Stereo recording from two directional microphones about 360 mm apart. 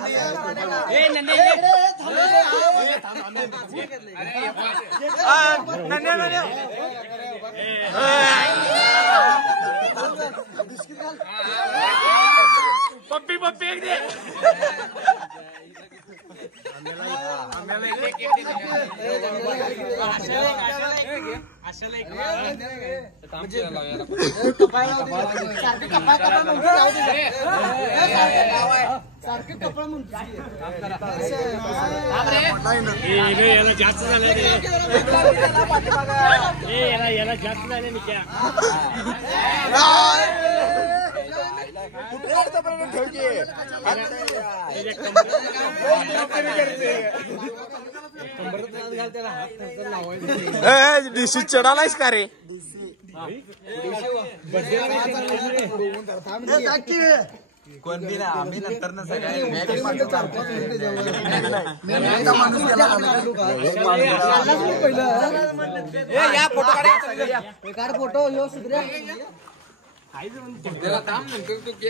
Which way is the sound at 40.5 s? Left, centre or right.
Centre.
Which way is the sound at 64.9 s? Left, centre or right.
Centre.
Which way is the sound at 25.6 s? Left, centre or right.
Left.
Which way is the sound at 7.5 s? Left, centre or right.
Centre.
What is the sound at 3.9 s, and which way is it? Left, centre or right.
A man's voice, left.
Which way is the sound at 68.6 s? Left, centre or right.
Left.